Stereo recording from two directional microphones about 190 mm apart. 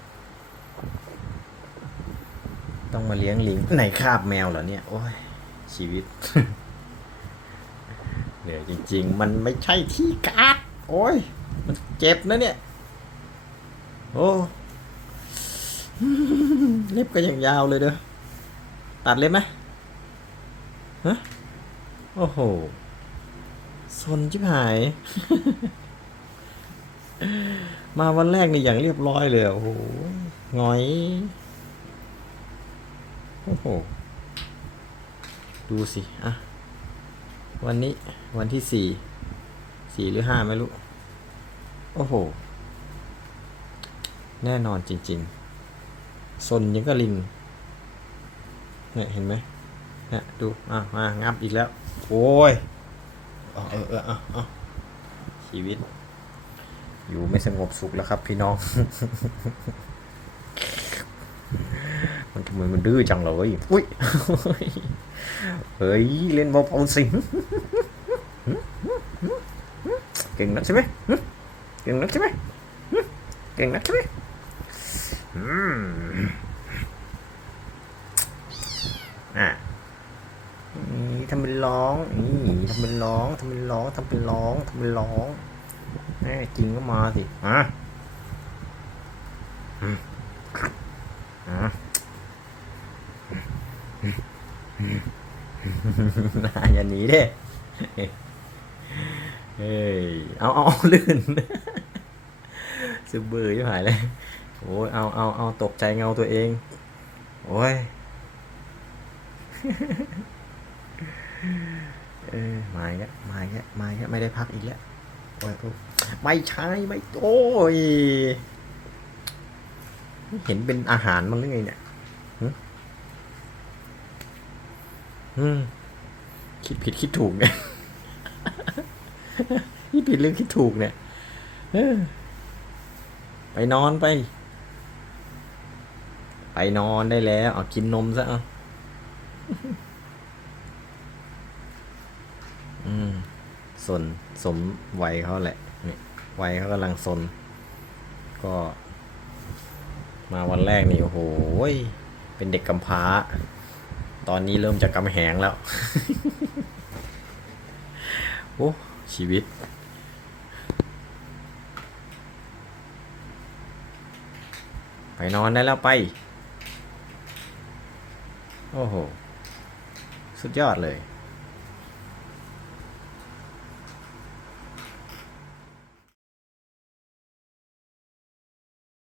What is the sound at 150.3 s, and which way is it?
Speech, 30° left (ahead or behind).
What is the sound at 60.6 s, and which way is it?
Mechanisms, 30° left (ahead or behind).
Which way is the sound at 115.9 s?
20° left (ahead or behind).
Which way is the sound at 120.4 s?
20° left (ahead or behind).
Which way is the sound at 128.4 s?
25° left (ahead or behind).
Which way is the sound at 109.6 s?
15° left (ahead or behind).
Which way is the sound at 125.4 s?
25° left (ahead or behind).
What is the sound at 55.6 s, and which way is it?
A man's voice, 30° left (ahead or behind).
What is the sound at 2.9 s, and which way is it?
Speech, 20° left (ahead or behind).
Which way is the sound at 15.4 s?
25° left (ahead or behind).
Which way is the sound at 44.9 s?
25° left (ahead or behind).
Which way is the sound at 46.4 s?
30° left (ahead or behind).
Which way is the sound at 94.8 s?
15° left (ahead or behind).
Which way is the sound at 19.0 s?
25° left (ahead or behind).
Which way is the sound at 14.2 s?
25° left (ahead or behind).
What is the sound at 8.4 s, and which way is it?
Speech, 25° left (ahead or behind).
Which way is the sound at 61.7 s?
20° left (ahead or behind).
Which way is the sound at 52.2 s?
40° left (ahead or behind).